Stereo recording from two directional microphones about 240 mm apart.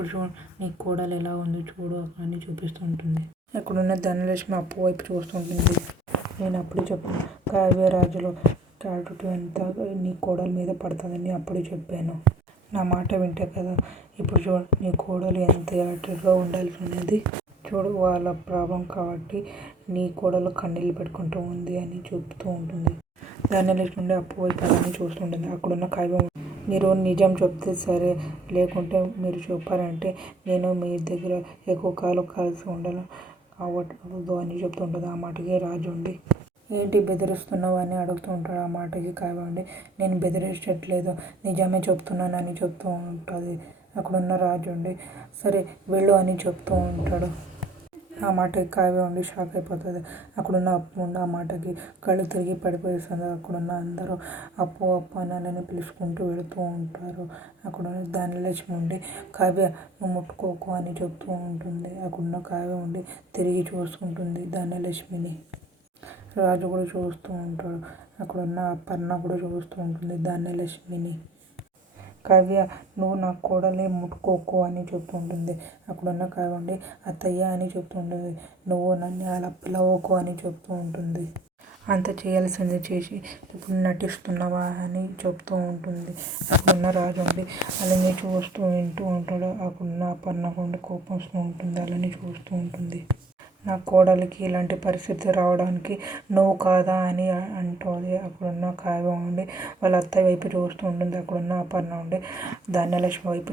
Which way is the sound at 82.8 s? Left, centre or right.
Right.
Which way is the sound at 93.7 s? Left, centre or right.
Centre.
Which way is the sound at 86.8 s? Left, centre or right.
Centre.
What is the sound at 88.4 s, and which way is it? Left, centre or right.
Speech, centre.